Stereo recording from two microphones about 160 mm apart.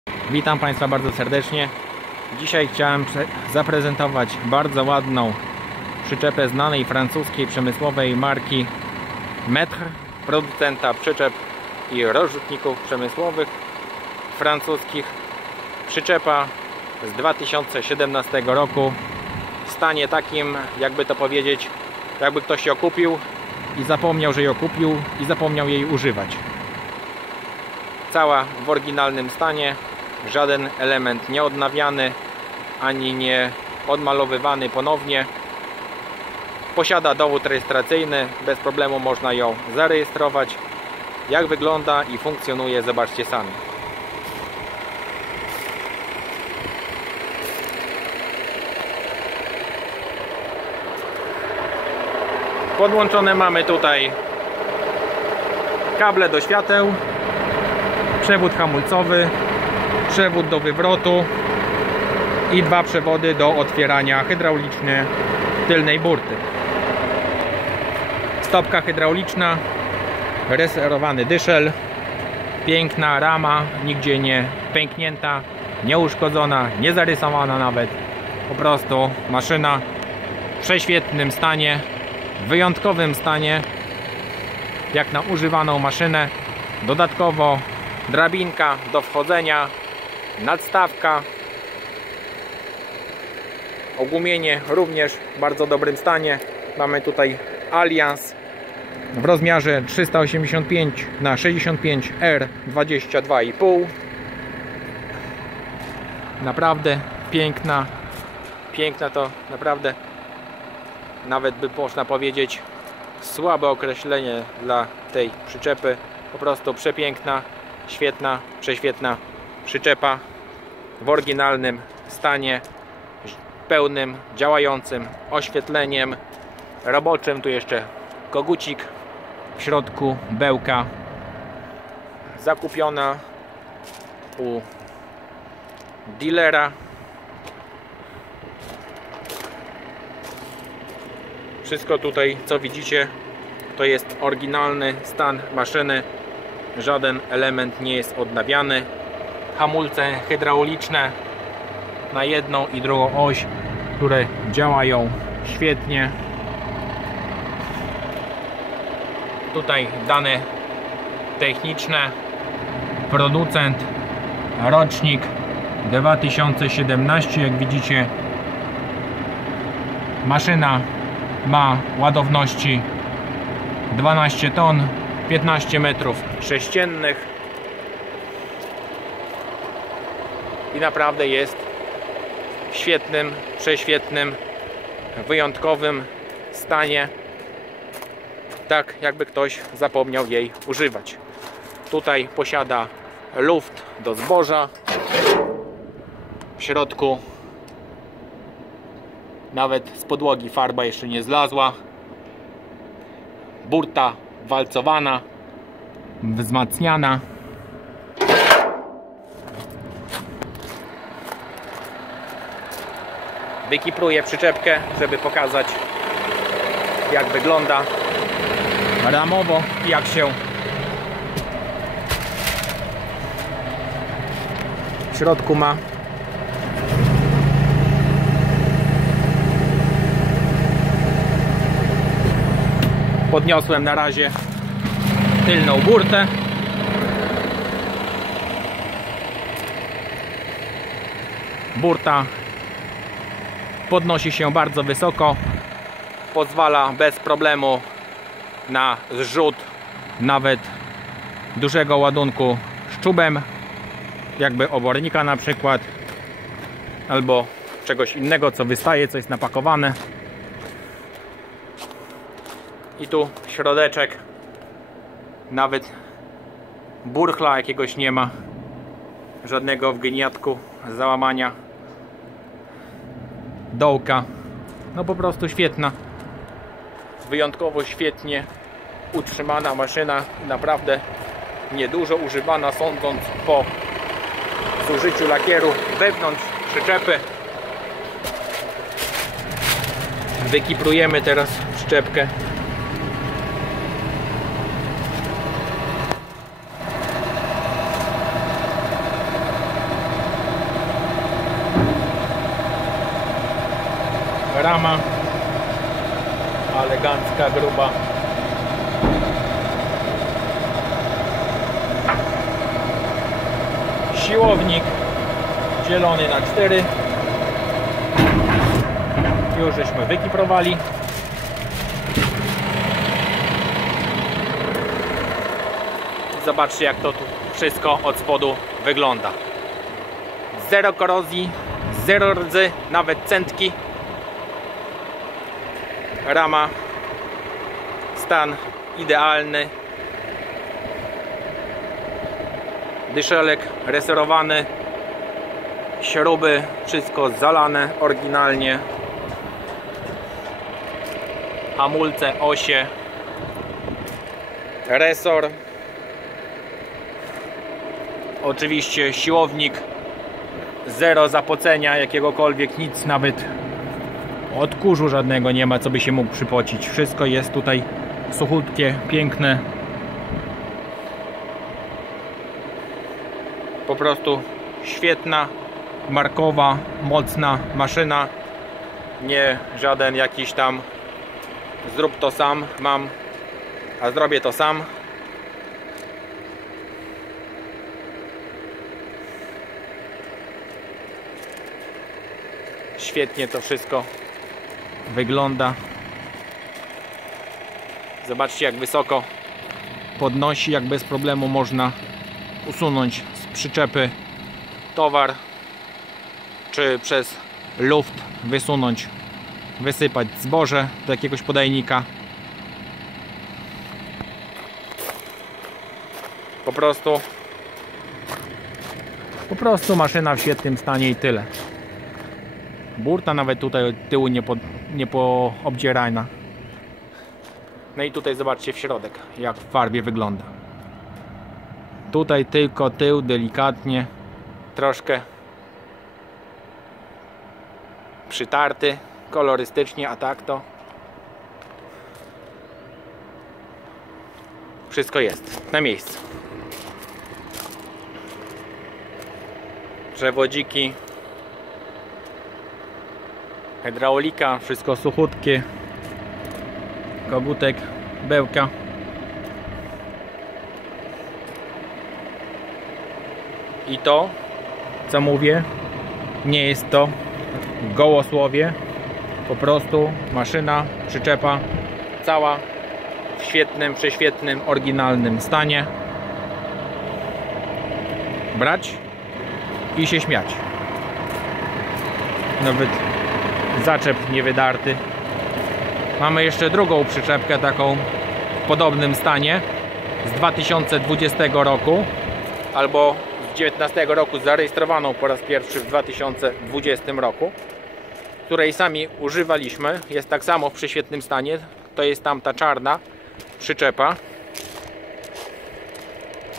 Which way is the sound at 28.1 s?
5° left (ahead or behind).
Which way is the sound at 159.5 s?
5° left (ahead or behind).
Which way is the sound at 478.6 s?
Centre (ahead or behind).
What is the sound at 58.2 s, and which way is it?
Speech, 10° left (ahead or behind).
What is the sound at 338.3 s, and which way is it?
Speech, centre (ahead or behind).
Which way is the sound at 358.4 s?
Centre (ahead or behind).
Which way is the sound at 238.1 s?
40° left (ahead or behind).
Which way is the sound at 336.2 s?
Centre (ahead or behind).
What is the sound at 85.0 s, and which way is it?
Speech, 5° left (ahead or behind).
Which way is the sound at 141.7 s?
Centre (ahead or behind).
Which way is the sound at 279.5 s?
10° left (ahead or behind).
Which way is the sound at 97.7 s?
5° left (ahead or behind).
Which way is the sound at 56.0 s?
10° left (ahead or behind).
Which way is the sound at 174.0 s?
Centre (ahead or behind).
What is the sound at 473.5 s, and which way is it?
Speech, 10° left (ahead or behind).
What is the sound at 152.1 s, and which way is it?
Speech, centre (ahead or behind).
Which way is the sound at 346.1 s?
5° left (ahead or behind).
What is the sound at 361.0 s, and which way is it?
Speech, 5° left (ahead or behind).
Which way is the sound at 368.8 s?
5° right (ahead or behind).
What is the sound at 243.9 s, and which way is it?
Speech, 5° left (ahead or behind).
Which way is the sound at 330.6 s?
Centre (ahead or behind).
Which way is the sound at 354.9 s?
5° left (ahead or behind).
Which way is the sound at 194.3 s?
35° right (ahead or behind).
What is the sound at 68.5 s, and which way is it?
Speech, 5° left (ahead or behind).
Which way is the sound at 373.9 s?
5° right (ahead or behind).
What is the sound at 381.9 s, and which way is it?
A man's voice, centre (ahead or behind).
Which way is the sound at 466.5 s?
Centre (ahead or behind).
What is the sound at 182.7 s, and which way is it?
Speech, 5° left (ahead or behind).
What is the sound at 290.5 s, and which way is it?
Speech, 5° left (ahead or behind).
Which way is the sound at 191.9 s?
Centre (ahead or behind).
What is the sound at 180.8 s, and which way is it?
Speech, centre (ahead or behind).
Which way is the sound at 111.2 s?
Centre (ahead or behind).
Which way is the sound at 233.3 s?
5° left (ahead or behind).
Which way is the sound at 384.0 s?
5° left (ahead or behind).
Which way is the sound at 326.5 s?
Centre (ahead or behind).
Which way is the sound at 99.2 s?
5° left (ahead or behind).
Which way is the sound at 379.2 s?
10° left (ahead or behind).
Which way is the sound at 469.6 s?
5° right (ahead or behind).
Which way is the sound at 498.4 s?
5° left (ahead or behind).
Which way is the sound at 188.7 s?
Centre (ahead or behind).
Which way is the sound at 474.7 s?
5° right (ahead or behind).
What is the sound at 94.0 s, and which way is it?
Speech, 5° left (ahead or behind).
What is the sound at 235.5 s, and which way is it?
Speech, 10° left (ahead or behind).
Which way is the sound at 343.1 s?
5° right (ahead or behind).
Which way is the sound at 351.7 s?
Centre (ahead or behind).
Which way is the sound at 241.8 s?
5° left (ahead or behind).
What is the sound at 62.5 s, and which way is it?
Speech, 5° left (ahead or behind).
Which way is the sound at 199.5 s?
10° left (ahead or behind).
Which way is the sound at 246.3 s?
5° left (ahead or behind).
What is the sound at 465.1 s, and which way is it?
Speech, 15° left (ahead or behind).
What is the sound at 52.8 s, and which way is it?
Speech, 10° left (ahead or behind).